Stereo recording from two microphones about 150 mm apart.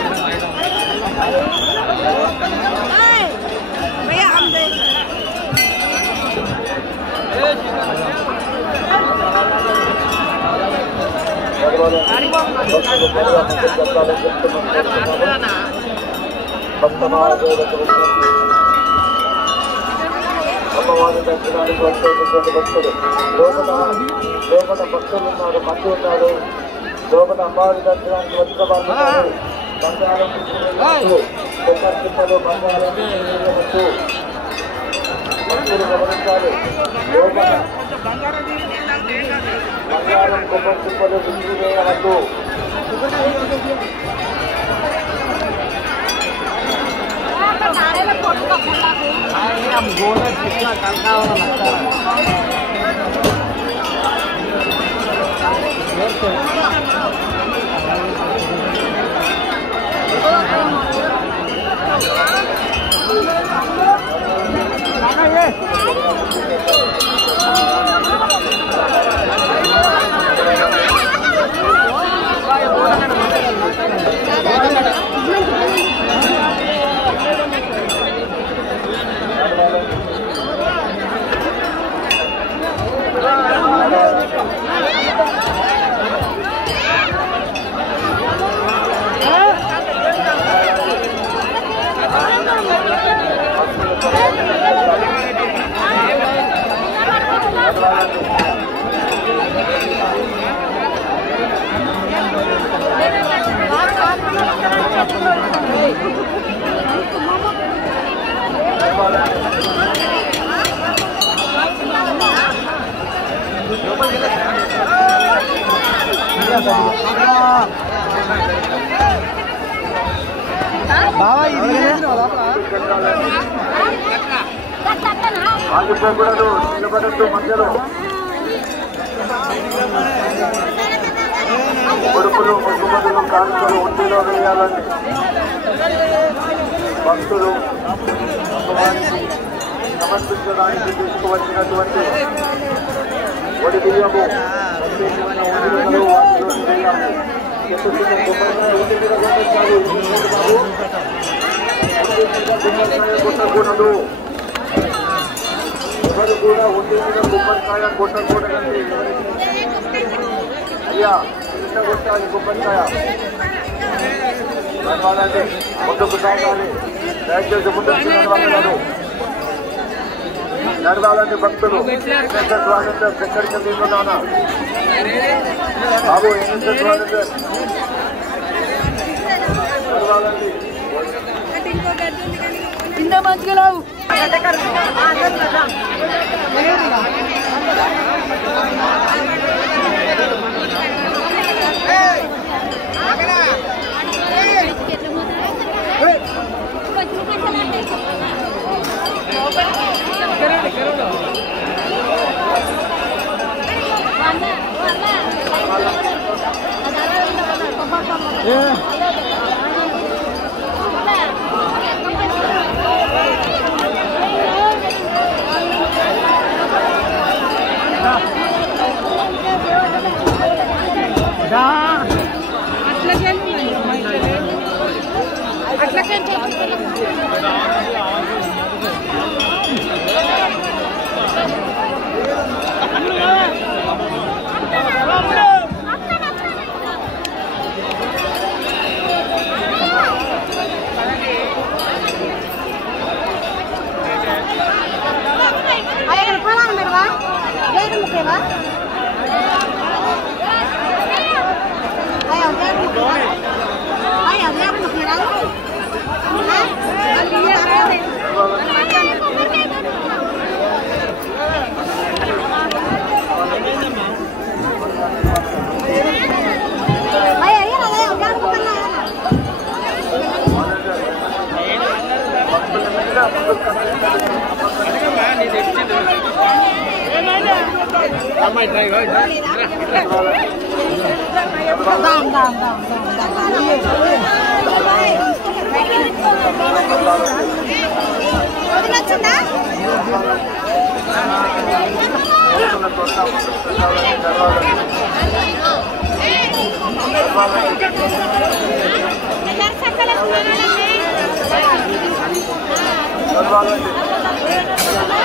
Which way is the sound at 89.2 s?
75° right (ahead or behind).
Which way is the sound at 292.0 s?
30° left (ahead or behind).